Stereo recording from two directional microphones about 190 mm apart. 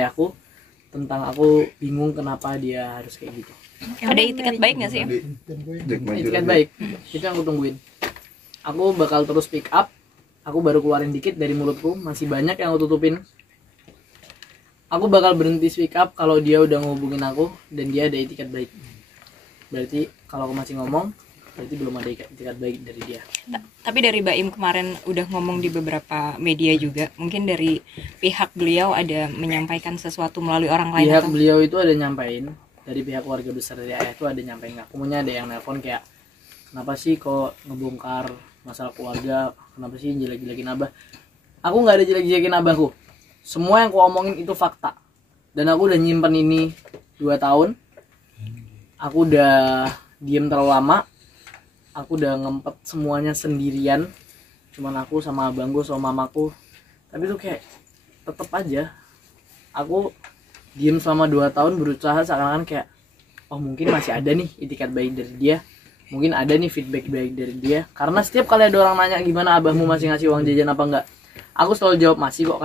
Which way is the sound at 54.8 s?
15° right (ahead or behind).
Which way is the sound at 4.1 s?
35° right (ahead or behind).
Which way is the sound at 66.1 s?
25° right (ahead or behind).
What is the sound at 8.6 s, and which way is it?
Speech, 25° right (ahead or behind).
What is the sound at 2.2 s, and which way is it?
Speech, 25° right (ahead or behind).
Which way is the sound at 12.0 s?
25° right (ahead or behind).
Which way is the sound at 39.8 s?
25° right (ahead or behind).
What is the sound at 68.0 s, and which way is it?
Speech, 25° right (ahead or behind).